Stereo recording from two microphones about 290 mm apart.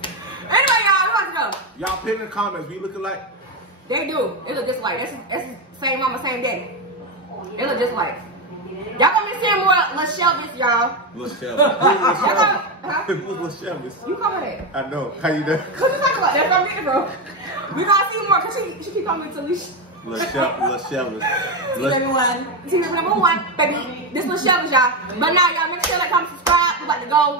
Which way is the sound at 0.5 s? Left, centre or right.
Centre.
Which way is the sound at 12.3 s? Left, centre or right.
Centre.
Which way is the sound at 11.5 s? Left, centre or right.
Centre.